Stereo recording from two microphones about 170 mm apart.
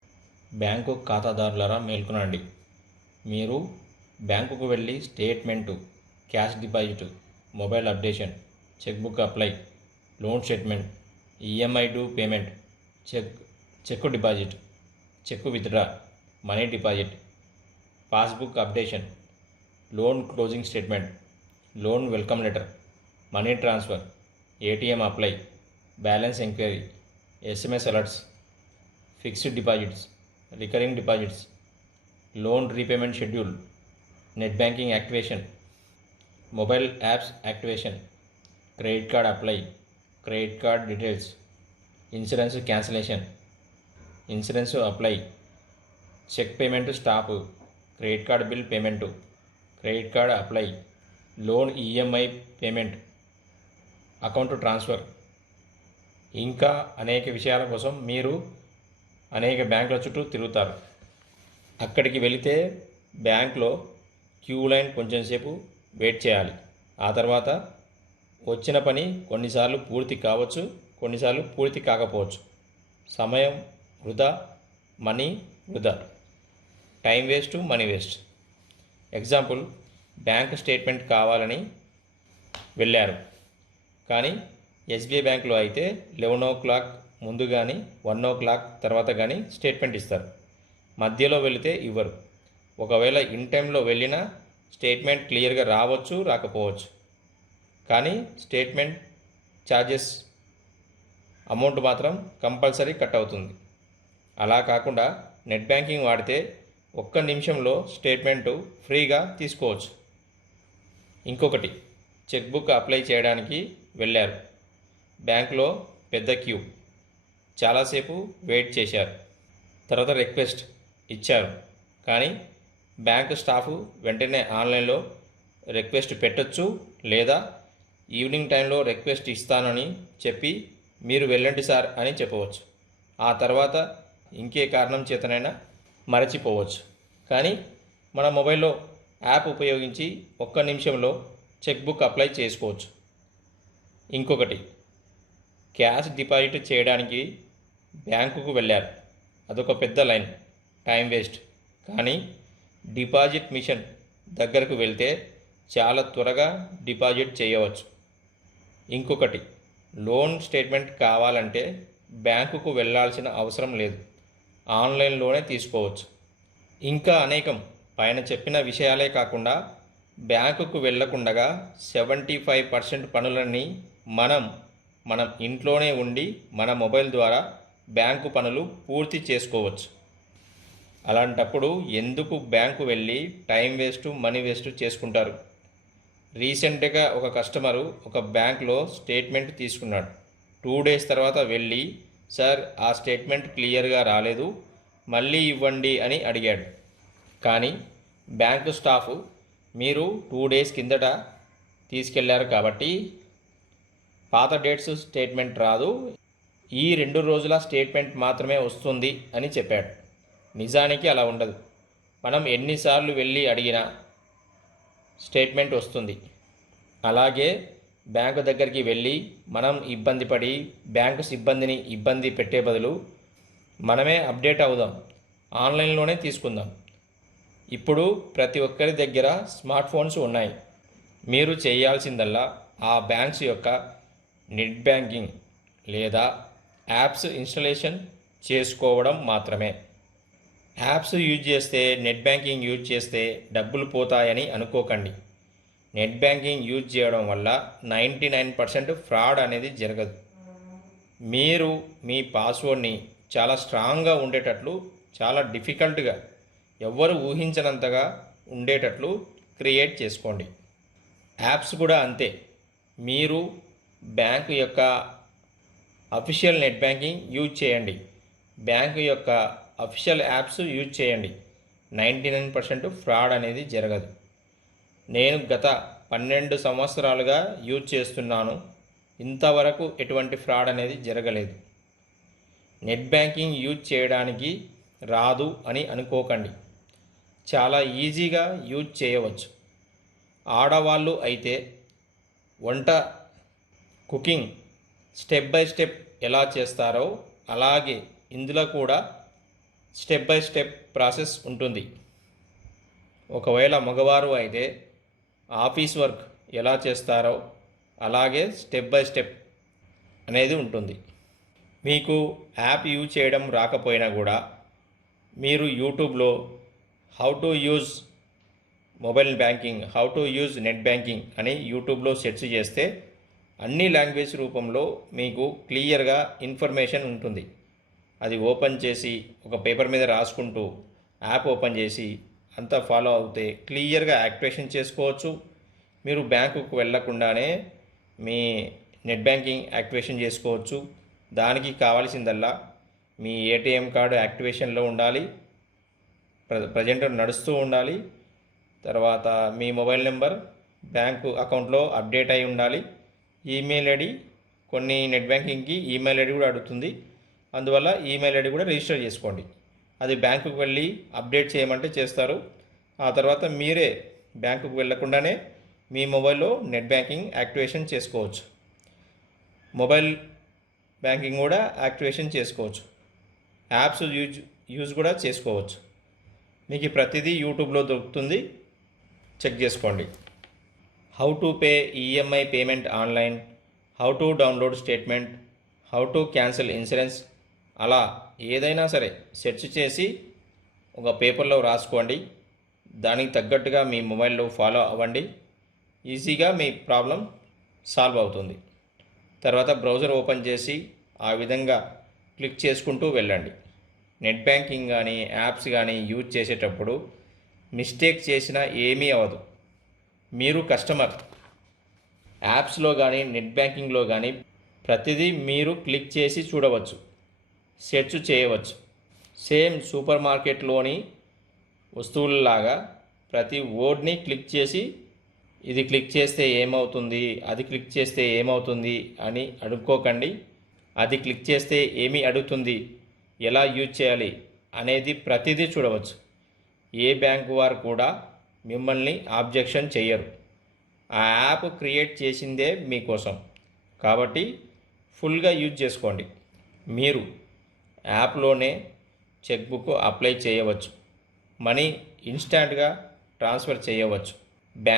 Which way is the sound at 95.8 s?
40° right (ahead or behind).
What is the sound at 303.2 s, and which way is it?
A man's voice, 40° right (ahead or behind).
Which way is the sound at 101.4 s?
35° right (ahead or behind).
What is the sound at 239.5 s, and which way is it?
A man's voice, 45° right (ahead or behind).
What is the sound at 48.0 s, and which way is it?
Speech, 40° right (ahead or behind).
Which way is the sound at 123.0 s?
45° right (ahead or behind).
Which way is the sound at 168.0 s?
45° right (ahead or behind).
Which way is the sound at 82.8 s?
45° right (ahead or behind).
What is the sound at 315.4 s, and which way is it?
A man's voice, 45° right (ahead or behind).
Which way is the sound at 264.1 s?
40° right (ahead or behind).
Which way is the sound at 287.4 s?
40° right (ahead or behind).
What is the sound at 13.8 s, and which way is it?
A man's voice, 40° right (ahead or behind).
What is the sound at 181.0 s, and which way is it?
A man's voice, 45° right (ahead or behind).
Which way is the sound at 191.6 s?
45° right (ahead or behind).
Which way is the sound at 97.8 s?
45° right (ahead or behind).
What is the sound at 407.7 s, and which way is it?
A man's voice, 50° right (ahead or behind).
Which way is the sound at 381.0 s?
40° right (ahead or behind).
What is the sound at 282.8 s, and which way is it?
Speech, 40° right (ahead or behind).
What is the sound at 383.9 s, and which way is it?
Speech, 40° right (ahead or behind).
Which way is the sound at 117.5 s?
45° right (ahead or behind).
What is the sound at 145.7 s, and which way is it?
A man's voice, 40° right (ahead or behind).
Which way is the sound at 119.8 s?
45° right (ahead or behind).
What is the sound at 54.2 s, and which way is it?
Speech, 40° right (ahead or behind).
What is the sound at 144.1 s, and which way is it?
Speech, 45° right (ahead or behind).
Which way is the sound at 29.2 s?
40° right (ahead or behind).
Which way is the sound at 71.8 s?
40° right (ahead or behind).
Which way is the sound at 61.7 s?
45° right (ahead or behind).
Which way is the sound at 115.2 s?
45° right (ahead or behind).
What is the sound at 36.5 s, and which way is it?
A man's voice, 40° right (ahead or behind).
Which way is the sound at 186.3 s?
45° right (ahead or behind).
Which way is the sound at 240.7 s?
45° right (ahead or behind).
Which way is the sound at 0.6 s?
40° right (ahead or behind).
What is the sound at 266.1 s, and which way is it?
Speech, 40° right (ahead or behind).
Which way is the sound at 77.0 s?
45° right (ahead or behind).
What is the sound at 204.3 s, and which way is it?
A man's voice, 40° right (ahead or behind).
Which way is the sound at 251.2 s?
45° right (ahead or behind).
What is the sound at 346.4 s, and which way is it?
A man's voice, 45° right (ahead or behind).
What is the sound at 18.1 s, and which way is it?
A man's voice, 40° right (ahead or behind).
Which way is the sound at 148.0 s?
40° right (ahead or behind).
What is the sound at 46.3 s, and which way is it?
A man's voice, 40° right (ahead or behind).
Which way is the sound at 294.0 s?
40° right (ahead or behind).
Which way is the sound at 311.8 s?
45° right (ahead or behind).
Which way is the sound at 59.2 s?
45° right (ahead or behind).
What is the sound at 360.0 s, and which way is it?
A man's voice, 45° right (ahead or behind).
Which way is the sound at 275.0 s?
40° right (ahead or behind).